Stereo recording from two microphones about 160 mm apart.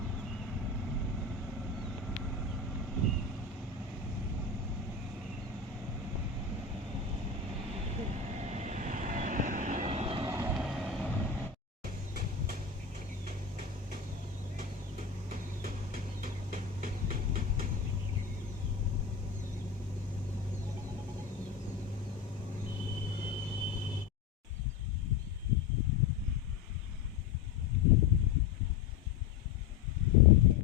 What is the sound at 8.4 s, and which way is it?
Vehicle, 45° right (ahead or behind).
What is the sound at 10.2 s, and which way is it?
Vehicle, 15° right (ahead or behind).